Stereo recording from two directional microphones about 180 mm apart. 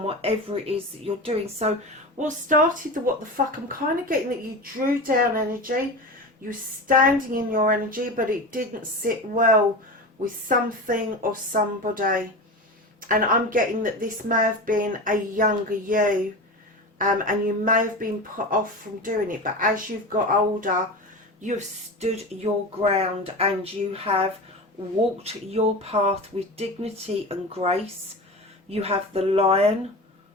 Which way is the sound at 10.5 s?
50° right (ahead or behind).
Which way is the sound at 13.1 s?
50° right (ahead or behind).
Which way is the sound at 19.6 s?
50° right (ahead or behind).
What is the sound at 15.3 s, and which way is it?
Speech, 50° right (ahead or behind).